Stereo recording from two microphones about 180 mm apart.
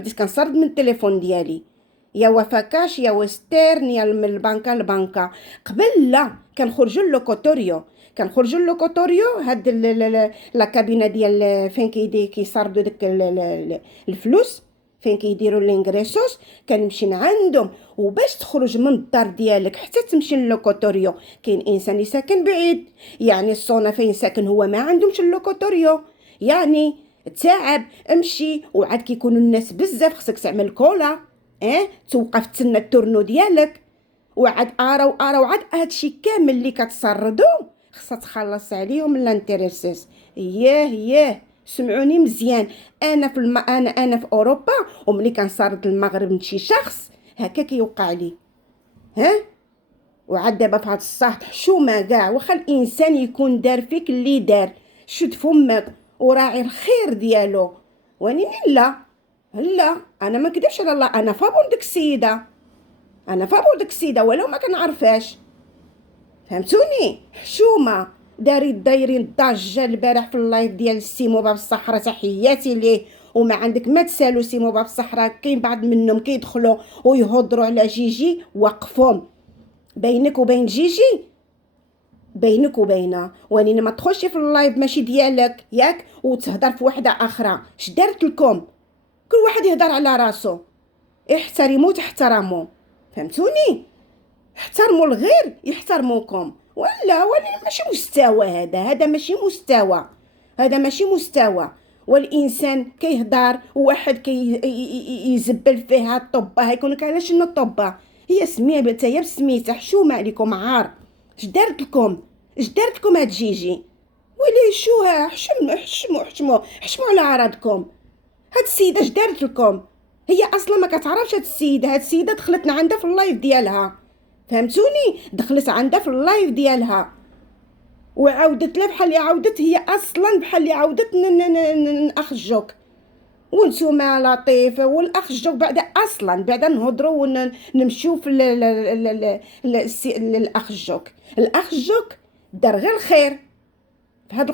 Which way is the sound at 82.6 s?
35° left (ahead or behind).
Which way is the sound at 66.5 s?
35° left (ahead or behind).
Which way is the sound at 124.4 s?
35° left (ahead or behind).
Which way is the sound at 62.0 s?
35° left (ahead or behind).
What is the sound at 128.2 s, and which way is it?
Speech, 35° left (ahead or behind).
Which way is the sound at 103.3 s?
35° left (ahead or behind).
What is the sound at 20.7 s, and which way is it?
A woman's voice, 30° left (ahead or behind).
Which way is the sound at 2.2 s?
30° left (ahead or behind).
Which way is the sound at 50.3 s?
30° left (ahead or behind).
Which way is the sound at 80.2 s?
30° left (ahead or behind).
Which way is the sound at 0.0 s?
30° left (ahead or behind).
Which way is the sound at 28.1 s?
30° left (ahead or behind).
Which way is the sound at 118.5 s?
35° left (ahead or behind).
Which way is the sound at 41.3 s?
25° left (ahead or behind).